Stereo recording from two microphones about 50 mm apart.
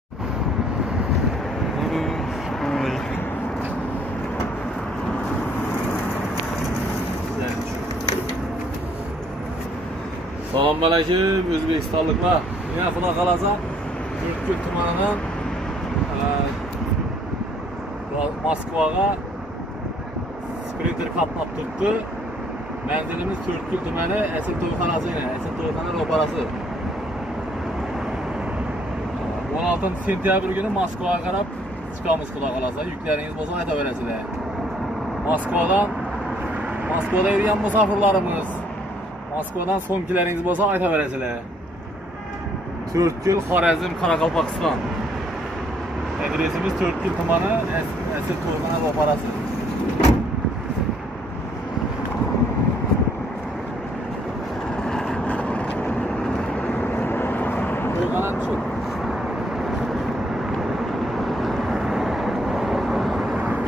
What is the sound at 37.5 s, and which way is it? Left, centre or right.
Speech, right.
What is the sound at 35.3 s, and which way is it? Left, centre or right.
Speech, right.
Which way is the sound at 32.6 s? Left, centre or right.
Right.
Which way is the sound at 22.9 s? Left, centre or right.
Right.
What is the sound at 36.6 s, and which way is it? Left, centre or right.
Vehicle, right.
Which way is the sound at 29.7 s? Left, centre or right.
Right.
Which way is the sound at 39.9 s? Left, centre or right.
Right.